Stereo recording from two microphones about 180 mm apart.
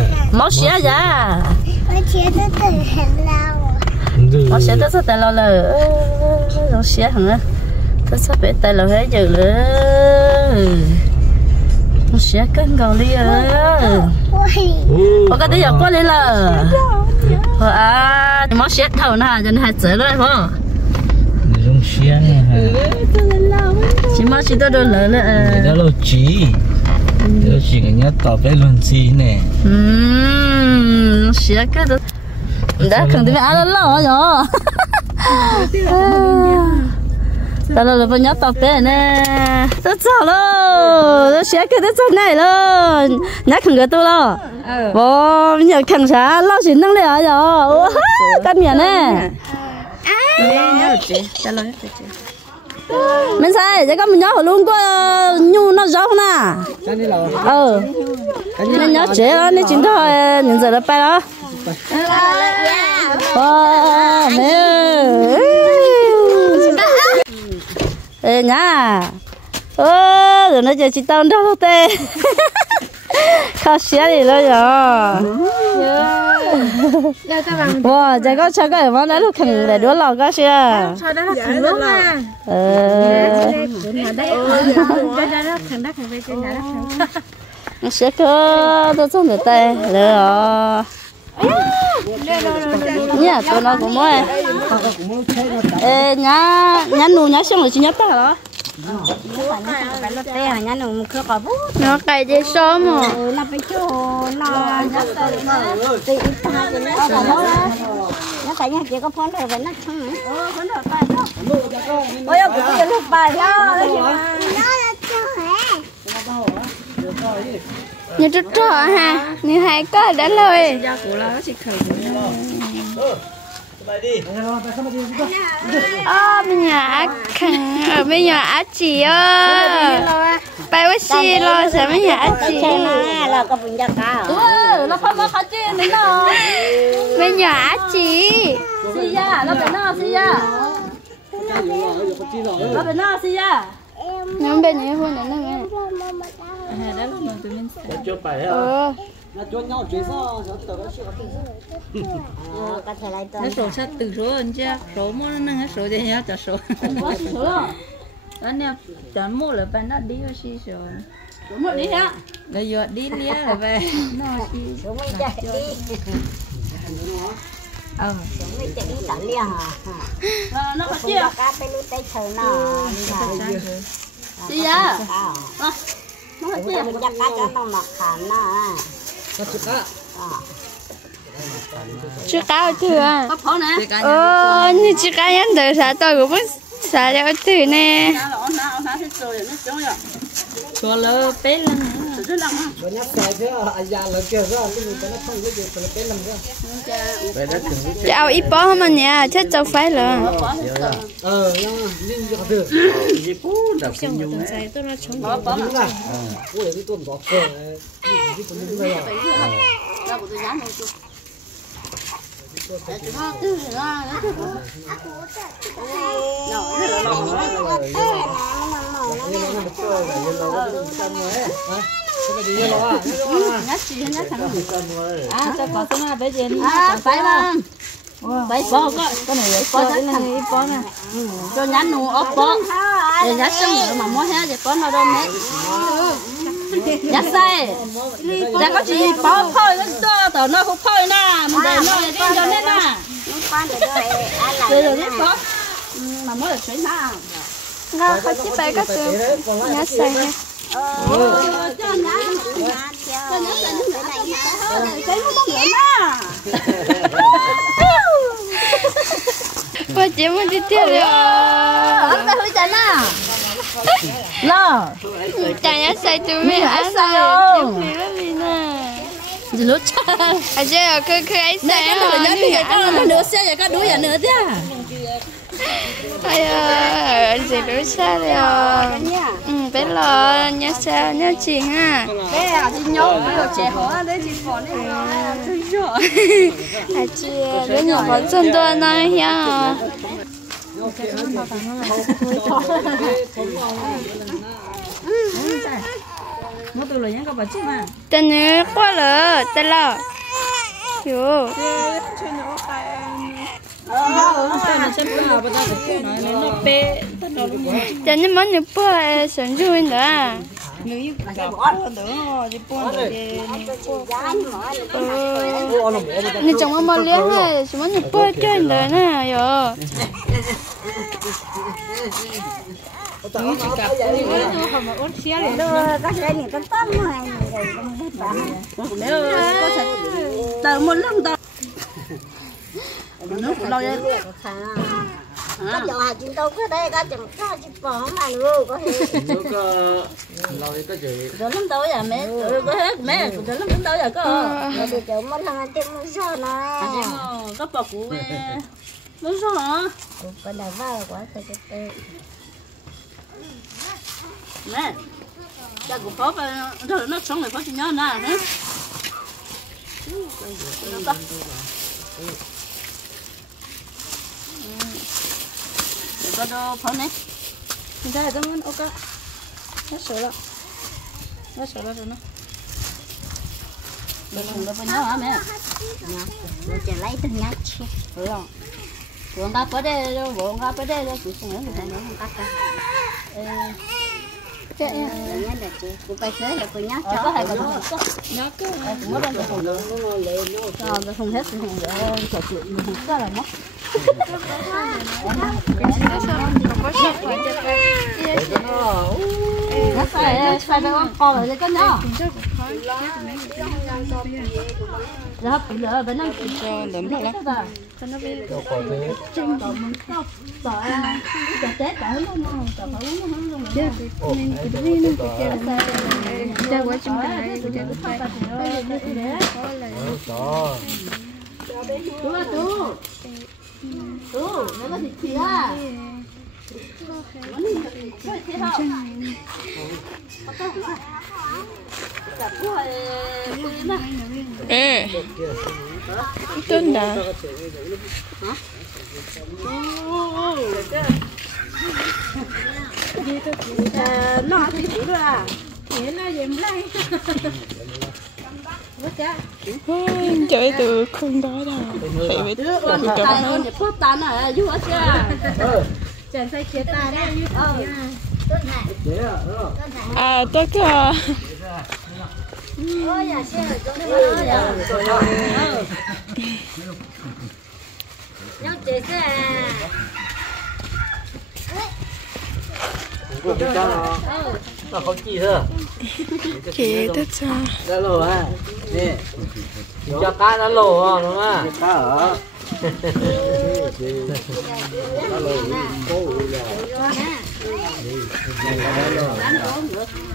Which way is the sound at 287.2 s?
25° left (ahead or behind).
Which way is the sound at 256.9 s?
Centre (ahead or behind).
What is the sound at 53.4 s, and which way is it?
Speech, 15° right (ahead or behind).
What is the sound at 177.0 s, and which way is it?
Speech, 35° left (ahead or behind).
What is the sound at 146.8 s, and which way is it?
Speech, 75° left (ahead or behind).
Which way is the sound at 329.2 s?
70° left (ahead or behind).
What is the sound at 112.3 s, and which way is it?
Speech, 5° right (ahead or behind).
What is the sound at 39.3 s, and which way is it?
Speech, 10° right (ahead or behind).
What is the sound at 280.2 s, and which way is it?
Speech, 5° left (ahead or behind).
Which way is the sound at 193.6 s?
50° right (ahead or behind).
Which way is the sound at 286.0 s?
10° left (ahead or behind).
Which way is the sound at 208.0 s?
70° left (ahead or behind).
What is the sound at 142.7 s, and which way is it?
A woman's voice, 10° right (ahead or behind).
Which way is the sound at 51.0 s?
30° left (ahead or behind).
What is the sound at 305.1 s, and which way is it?
Speech, 65° left (ahead or behind).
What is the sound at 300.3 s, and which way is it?
Baby cry, 5° right (ahead or behind).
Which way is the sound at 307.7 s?
10° left (ahead or behind).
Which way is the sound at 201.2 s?
55° right (ahead or behind).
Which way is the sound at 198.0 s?
10° left (ahead or behind).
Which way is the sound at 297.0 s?
65° left (ahead or behind).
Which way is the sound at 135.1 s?
5° right (ahead or behind).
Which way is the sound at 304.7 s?
70° left (ahead or behind).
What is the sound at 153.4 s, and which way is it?
Speech, 65° left (ahead or behind).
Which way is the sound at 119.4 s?
5° left (ahead or behind).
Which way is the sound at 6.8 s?
15° right (ahead or behind).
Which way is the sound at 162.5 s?
60° left (ahead or behind).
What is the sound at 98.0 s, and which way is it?
Speech, 50° left (ahead or behind).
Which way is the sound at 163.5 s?
60° left (ahead or behind).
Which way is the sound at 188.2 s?
10° right (ahead or behind).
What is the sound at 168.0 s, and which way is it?
Speech, 55° left (ahead or behind).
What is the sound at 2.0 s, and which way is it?
Speech, 45° left (ahead or behind).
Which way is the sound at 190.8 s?
70° left (ahead or behind).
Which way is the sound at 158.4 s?
70° left (ahead or behind).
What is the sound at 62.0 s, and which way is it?
Speech, 20° left (ahead or behind).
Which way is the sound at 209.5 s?
65° left (ahead or behind).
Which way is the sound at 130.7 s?
5° right (ahead or behind).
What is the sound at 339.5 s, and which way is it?
Speech, 65° right (ahead or behind).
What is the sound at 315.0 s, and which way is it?
Speech, 10° left (ahead or behind).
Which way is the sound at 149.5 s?
35° right (ahead or behind).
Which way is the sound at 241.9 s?
35° right (ahead or behind).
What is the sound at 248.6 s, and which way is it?
Speech, 20° left (ahead or behind).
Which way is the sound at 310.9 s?
45° left (ahead or behind).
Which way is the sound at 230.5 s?
40° left (ahead or behind).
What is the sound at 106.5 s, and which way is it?
Speech, 65° right (ahead or behind).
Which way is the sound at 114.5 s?
40° right (ahead or behind).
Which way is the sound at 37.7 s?
20° right (ahead or behind).